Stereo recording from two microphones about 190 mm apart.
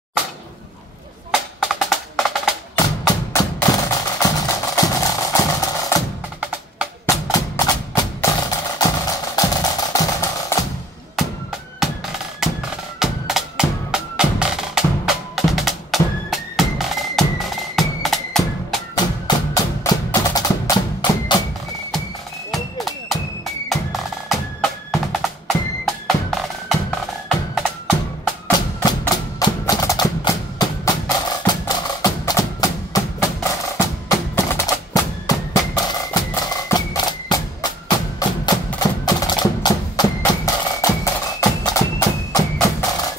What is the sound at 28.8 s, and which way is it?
Music, 20° left (ahead or behind).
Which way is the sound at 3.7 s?
20° left (ahead or behind).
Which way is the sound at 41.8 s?
15° left (ahead or behind).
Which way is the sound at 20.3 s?
20° left (ahead or behind).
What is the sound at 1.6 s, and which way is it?
Percussion, centre (ahead or behind).